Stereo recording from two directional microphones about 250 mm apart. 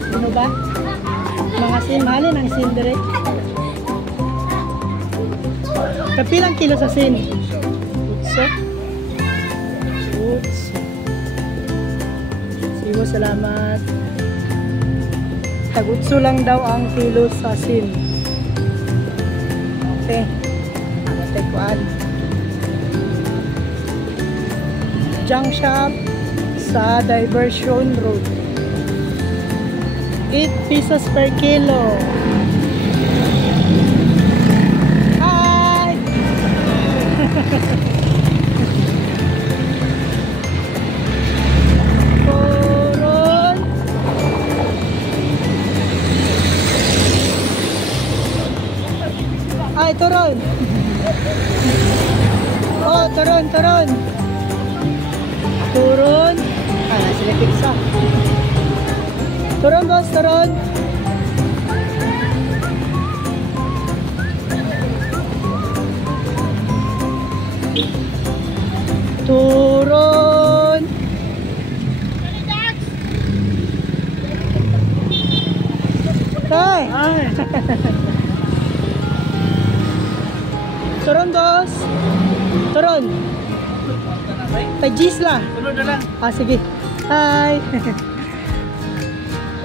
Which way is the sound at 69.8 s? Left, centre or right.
Centre.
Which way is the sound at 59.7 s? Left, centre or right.
Right.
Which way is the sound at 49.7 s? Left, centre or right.
Centre.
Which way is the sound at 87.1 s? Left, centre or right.
Centre.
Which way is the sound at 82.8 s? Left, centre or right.
Right.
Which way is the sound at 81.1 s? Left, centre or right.
Right.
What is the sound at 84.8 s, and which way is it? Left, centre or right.
Speech, right.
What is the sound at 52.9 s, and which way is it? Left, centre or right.
Music, right.